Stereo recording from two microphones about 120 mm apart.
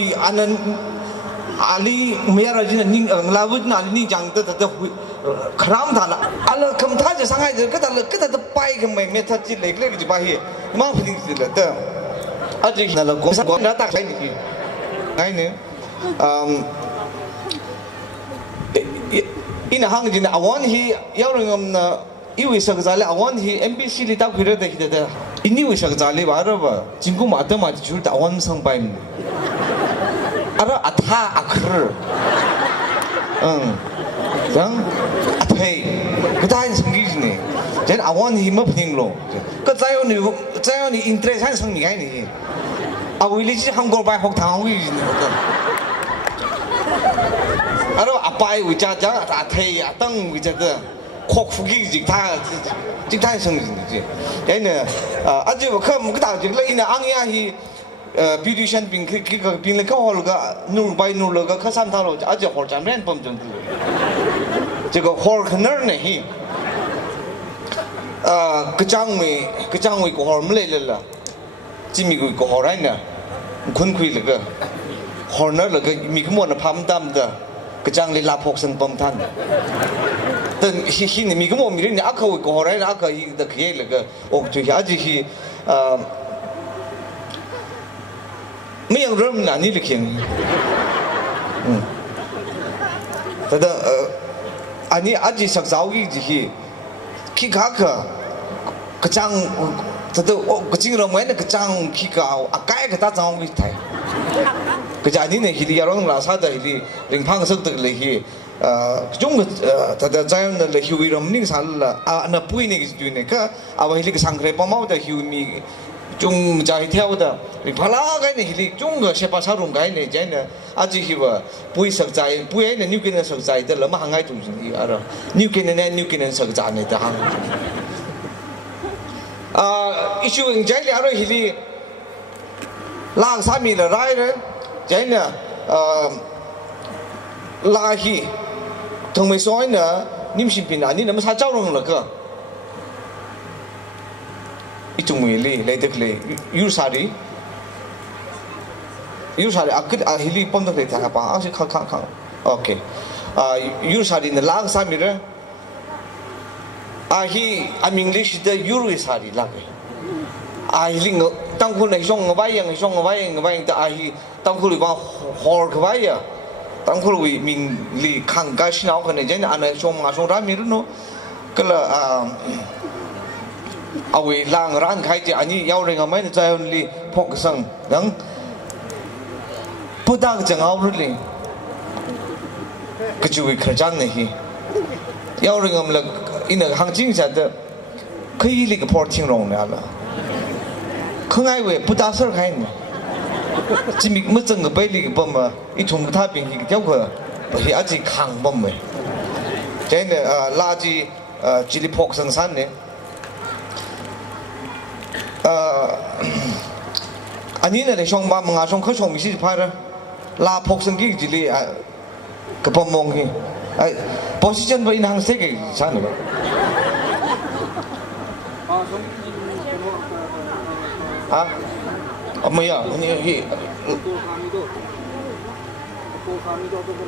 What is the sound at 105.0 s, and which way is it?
A man's voice, 35° right (ahead or behind).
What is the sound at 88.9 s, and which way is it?
A man's voice, 30° right (ahead or behind).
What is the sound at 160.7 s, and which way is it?
A man's voice, 35° right (ahead or behind).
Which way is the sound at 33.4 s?
30° right (ahead or behind).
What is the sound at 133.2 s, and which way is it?
A man's voice, 35° right (ahead or behind).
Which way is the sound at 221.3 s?
35° right (ahead or behind).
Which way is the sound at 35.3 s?
30° right (ahead or behind).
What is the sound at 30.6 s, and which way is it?
A man's voice, 35° right (ahead or behind).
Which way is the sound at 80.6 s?
30° right (ahead or behind).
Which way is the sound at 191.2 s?
30° right (ahead or behind).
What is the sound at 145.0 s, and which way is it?
A man's voice, 35° right (ahead or behind).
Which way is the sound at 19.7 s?
30° right (ahead or behind).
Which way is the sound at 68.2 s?
30° right (ahead or behind).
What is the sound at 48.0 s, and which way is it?
A man's voice, 30° right (ahead or behind).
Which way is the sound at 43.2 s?
30° right (ahead or behind).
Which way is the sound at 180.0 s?
30° right (ahead or behind).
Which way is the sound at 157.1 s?
30° right (ahead or behind).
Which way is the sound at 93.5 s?
35° right (ahead or behind).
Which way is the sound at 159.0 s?
30° right (ahead or behind).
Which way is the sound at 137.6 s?
35° right (ahead or behind).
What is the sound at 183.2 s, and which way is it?
A man's voice, 30° right (ahead or behind).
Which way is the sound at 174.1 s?
35° right (ahead or behind).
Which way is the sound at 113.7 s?
30° right (ahead or behind).